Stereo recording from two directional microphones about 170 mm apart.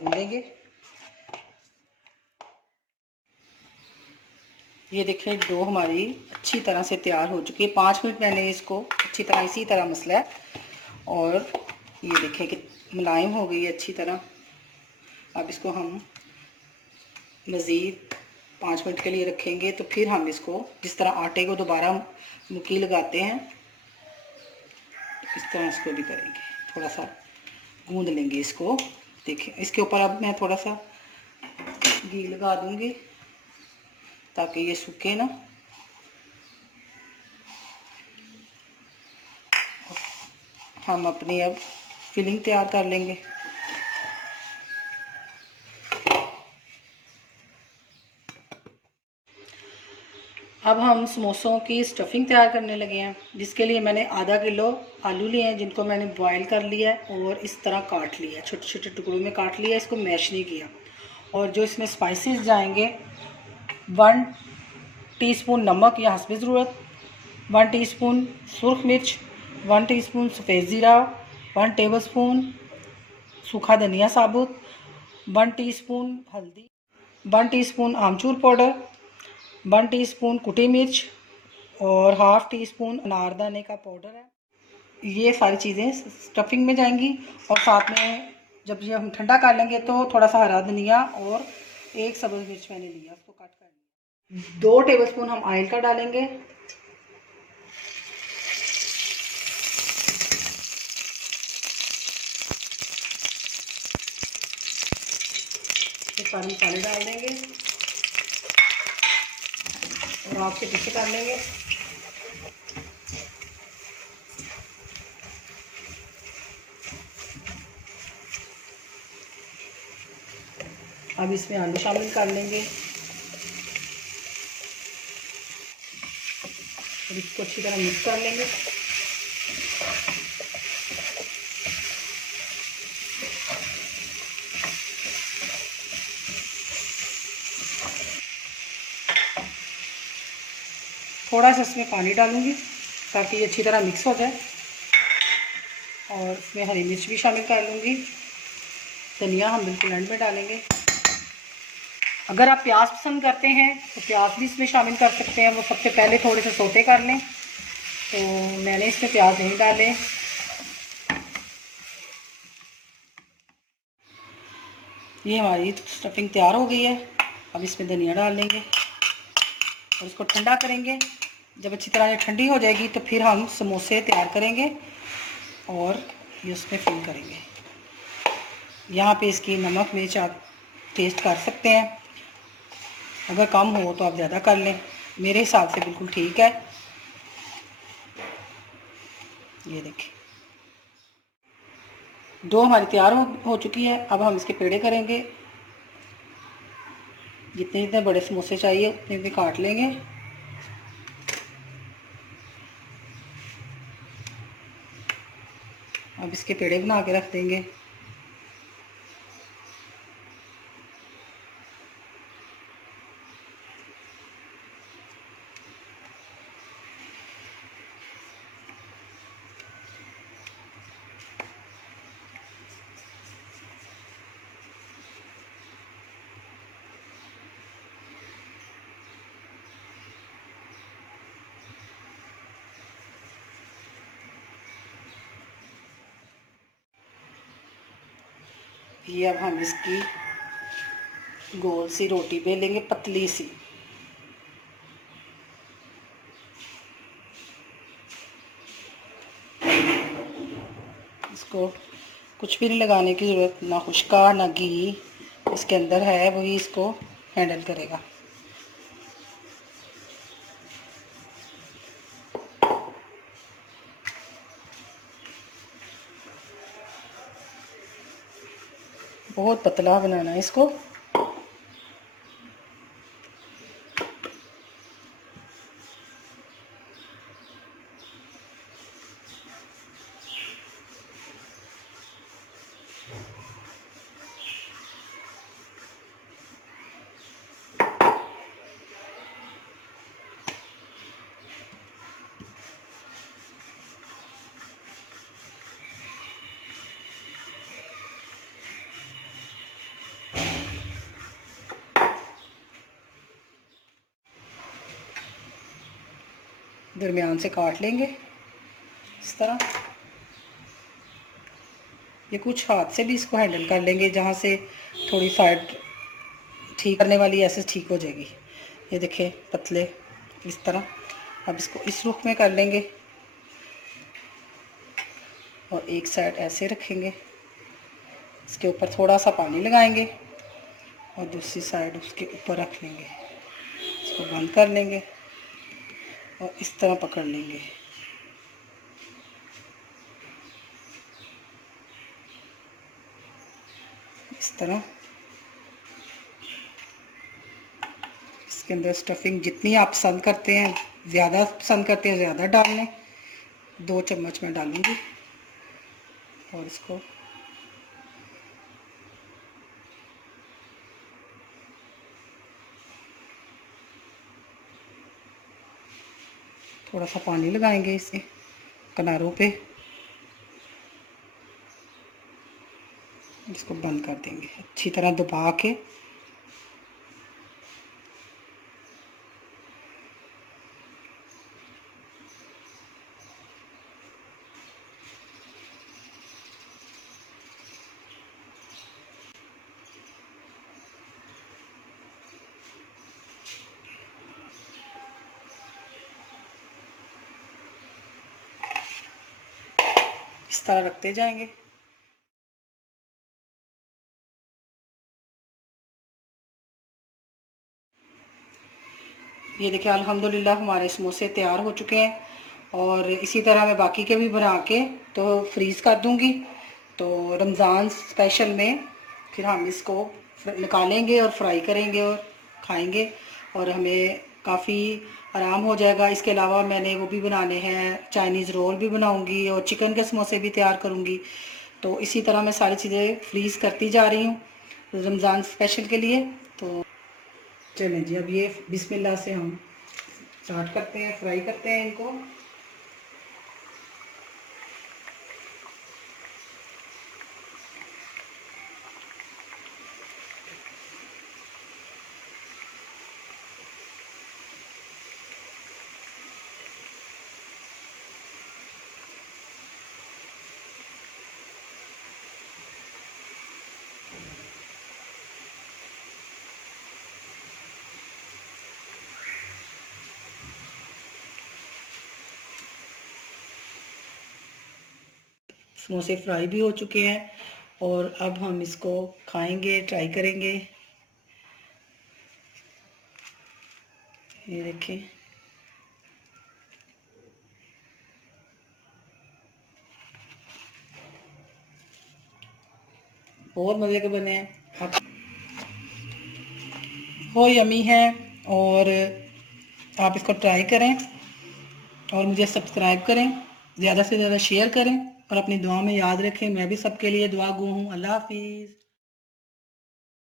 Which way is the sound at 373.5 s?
45° left (ahead or behind).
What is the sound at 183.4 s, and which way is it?
Speech, 40° left (ahead or behind).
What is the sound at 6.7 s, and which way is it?
Speech, 40° left (ahead or behind).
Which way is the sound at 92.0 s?
35° left (ahead or behind).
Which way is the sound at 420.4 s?
50° left (ahead or behind).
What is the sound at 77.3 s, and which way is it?
Speech, 45° left (ahead or behind).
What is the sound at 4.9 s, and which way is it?
Speech, 45° left (ahead or behind).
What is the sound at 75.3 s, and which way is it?
Speech, 35° left (ahead or behind).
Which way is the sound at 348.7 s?
55° left (ahead or behind).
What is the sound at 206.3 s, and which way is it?
Speech, 65° left (ahead or behind).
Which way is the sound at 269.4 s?
60° left (ahead or behind).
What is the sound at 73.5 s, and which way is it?
Speech, 30° left (ahead or behind).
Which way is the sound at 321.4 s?
45° left (ahead or behind).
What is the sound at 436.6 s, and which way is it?
Speech, 40° left (ahead or behind).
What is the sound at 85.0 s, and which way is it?
Speech, 45° left (ahead or behind).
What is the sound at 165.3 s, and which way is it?
Speech, 40° left (ahead or behind).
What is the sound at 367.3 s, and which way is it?
Speech, 65° left (ahead or behind).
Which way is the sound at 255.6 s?
45° left (ahead or behind).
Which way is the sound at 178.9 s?
40° left (ahead or behind).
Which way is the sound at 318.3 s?
45° left (ahead or behind).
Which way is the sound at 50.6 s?
45° left (ahead or behind).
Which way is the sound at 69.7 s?
35° left (ahead or behind).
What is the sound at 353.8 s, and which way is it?
Speech, 55° left (ahead or behind).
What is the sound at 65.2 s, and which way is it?
Speech, 30° left (ahead or behind).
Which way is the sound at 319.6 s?
40° left (ahead or behind).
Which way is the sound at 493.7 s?
35° left (ahead or behind).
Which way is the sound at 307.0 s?
55° left (ahead or behind).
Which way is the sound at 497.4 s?
50° left (ahead or behind).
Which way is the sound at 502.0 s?
50° left (ahead or behind).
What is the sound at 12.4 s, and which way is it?
Speech, 45° left (ahead or behind).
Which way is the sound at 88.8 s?
30° left (ahead or behind).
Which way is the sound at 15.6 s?
55° left (ahead or behind).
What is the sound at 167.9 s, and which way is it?
Speech, 35° left (ahead or behind).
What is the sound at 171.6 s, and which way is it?
Speech, 40° left (ahead or behind).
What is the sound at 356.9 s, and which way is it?
Speech, 40° left (ahead or behind).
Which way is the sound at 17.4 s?
60° left (ahead or behind).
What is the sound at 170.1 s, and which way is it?
Dishes, 30° left (ahead or behind).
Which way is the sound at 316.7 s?
50° left (ahead or behind).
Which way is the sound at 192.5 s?
40° left (ahead or behind).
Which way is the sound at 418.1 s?
60° left (ahead or behind).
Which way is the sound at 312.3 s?
50° left (ahead or behind).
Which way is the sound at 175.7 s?
25° left (ahead or behind).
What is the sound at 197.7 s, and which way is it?
Speech, 40° left (ahead or behind).